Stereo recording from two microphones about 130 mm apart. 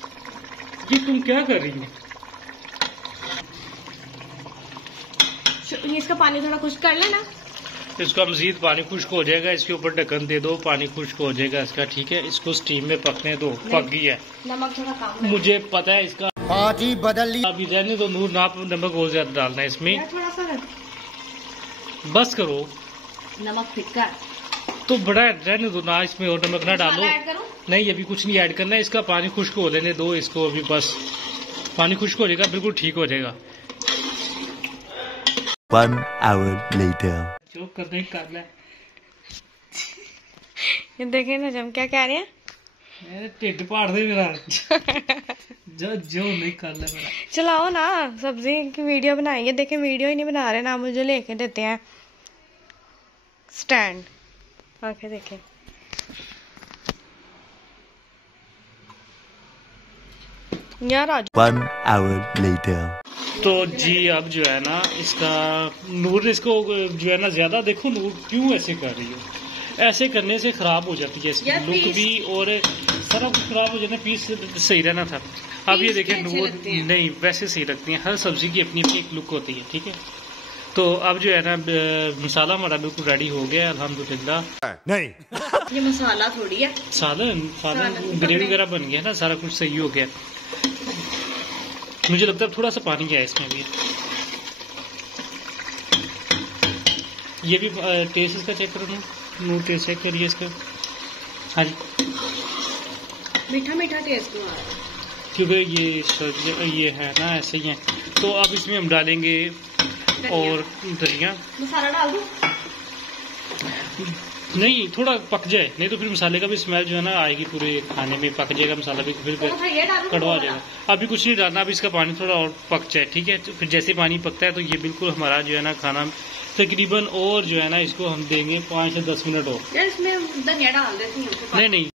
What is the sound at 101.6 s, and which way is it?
Speech, 50° right (ahead or behind).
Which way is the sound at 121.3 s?
30° right (ahead or behind).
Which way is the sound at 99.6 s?
90° right.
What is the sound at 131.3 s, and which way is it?
Speech, 35° right (ahead or behind).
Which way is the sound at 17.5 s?
45° right (ahead or behind).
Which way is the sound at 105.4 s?
55° right (ahead or behind).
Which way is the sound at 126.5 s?
50° right (ahead or behind).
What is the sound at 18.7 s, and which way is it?
A man's voice, 15° right (ahead or behind).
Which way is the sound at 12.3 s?
50° right (ahead or behind).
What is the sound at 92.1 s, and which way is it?
Speech, 45° right (ahead or behind).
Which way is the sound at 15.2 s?
35° right (ahead or behind).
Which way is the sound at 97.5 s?
45° right (ahead or behind).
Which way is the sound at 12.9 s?
20° right (ahead or behind).